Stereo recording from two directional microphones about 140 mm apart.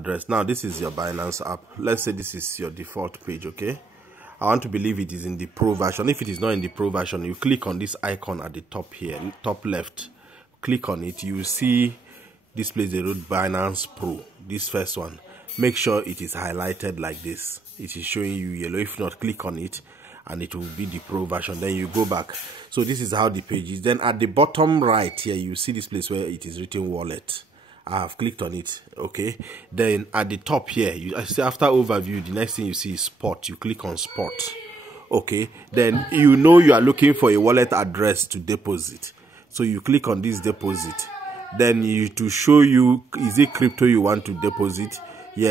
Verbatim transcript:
address. Now this is your Binance app. Let's say this is your default page. Okay, I want to believe it is in the pro version. If it is not in the pro version, you click on this icon at the top here, top left. Click on it. You will see this place they wrote Binance Pro. This first one, make sure it is highlighted like this. It is showing you yellow. If not, click on it and it will be the pro version. Then you go back. So this is how the page is. Then at the bottom right here, you see this place where it is written wallet. I have clicked on it. Okay, then at the top here, you see after overview, the next thing you see is spot. You click on spot. Okay, then you know you are looking for a wallet address to deposit, so you click on this deposit. Then you to show you, is it crypto you want to deposit?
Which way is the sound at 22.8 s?
30° right (ahead or behind).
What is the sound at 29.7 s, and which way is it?
Speech, 10° right (ahead or behind).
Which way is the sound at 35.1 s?
25° right (ahead or behind).